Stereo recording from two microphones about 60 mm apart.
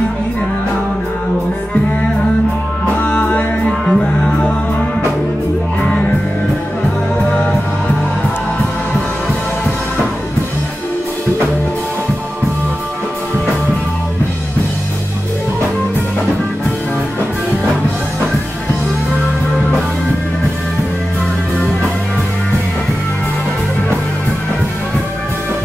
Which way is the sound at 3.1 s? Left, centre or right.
Left.